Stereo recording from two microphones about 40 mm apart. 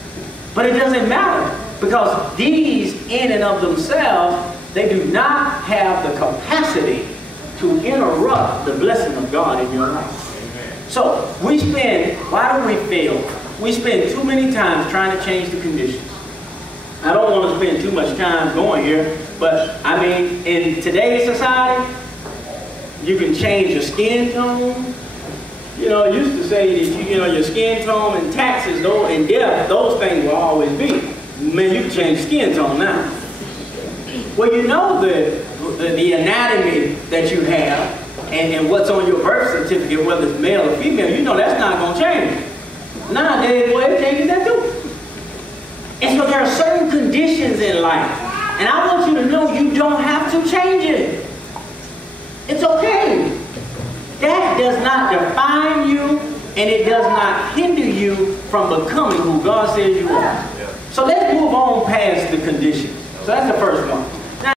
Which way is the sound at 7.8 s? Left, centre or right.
Centre.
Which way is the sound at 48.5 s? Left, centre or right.
Centre.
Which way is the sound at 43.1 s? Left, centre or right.
Centre.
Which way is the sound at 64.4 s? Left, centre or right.
Centre.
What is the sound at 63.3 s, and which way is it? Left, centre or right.
A woman's voice, centre.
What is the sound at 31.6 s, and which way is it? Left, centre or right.
A man's voice, centre.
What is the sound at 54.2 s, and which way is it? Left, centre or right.
A woman's voice, centre.